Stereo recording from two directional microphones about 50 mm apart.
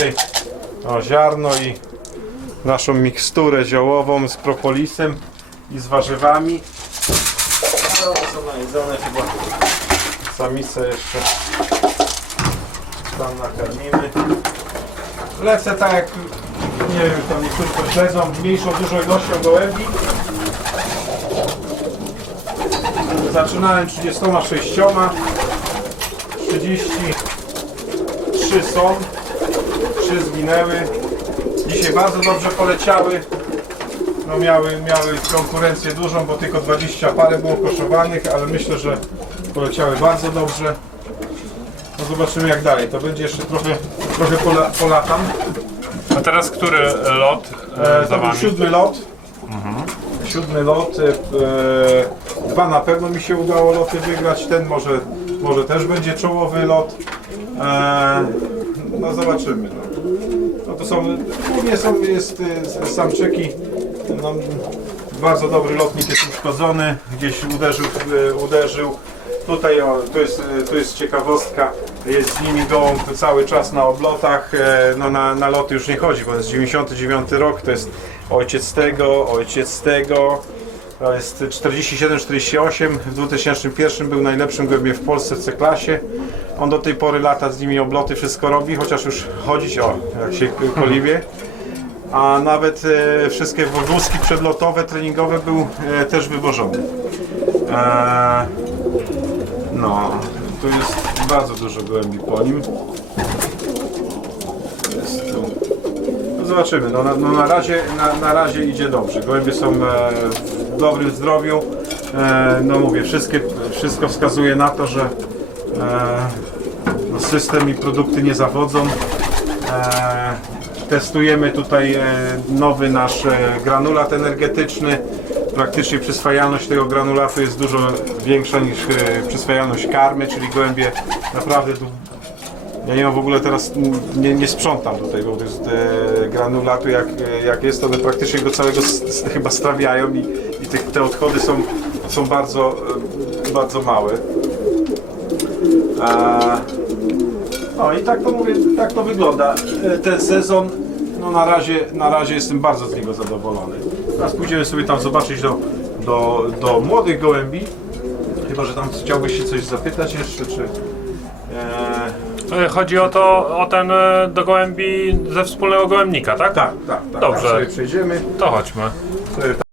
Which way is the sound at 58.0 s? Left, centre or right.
Right.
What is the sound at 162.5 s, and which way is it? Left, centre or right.
Mantra, centre.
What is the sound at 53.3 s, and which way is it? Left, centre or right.
Speech, centre.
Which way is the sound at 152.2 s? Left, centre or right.
Right.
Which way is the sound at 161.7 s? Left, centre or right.
Centre.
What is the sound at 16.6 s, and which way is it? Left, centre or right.
Speech, centre.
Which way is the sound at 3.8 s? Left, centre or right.
Right.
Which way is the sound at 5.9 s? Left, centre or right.
Centre.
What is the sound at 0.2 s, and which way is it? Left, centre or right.
Speech, right.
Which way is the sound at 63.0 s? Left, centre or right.
Centre.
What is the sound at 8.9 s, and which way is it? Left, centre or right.
Pigeon, centre.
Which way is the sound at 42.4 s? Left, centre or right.
Centre.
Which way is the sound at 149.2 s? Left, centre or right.
Right.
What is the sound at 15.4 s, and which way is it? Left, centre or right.
Speech, centre.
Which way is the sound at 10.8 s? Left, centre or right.
Centre.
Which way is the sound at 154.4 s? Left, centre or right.
Right.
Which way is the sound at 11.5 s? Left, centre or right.
Centre.